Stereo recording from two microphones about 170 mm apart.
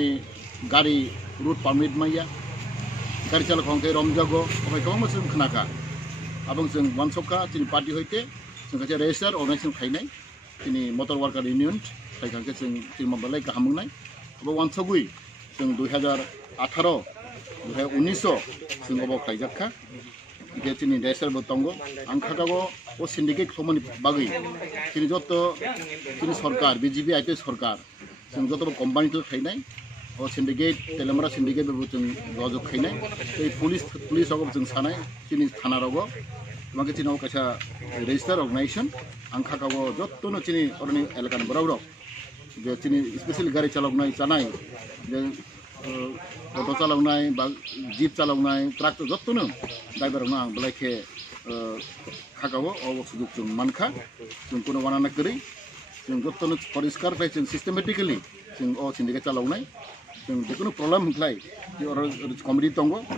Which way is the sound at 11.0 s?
30° left (ahead or behind).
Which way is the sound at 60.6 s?
25° left (ahead or behind).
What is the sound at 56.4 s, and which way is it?
Speech, 25° left (ahead or behind).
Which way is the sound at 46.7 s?
25° left (ahead or behind).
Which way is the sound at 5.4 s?
30° left (ahead or behind).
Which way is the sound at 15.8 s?
35° left (ahead or behind).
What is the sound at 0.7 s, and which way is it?
Speech, 30° left (ahead or behind).